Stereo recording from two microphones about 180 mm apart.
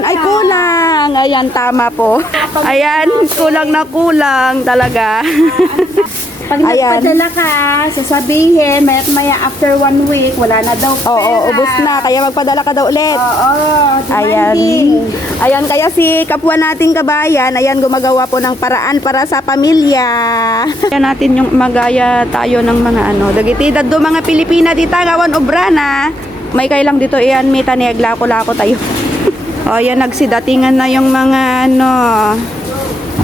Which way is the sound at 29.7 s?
10° right (ahead or behind).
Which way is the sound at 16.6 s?
15° left (ahead or behind).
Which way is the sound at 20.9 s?
Centre (ahead or behind).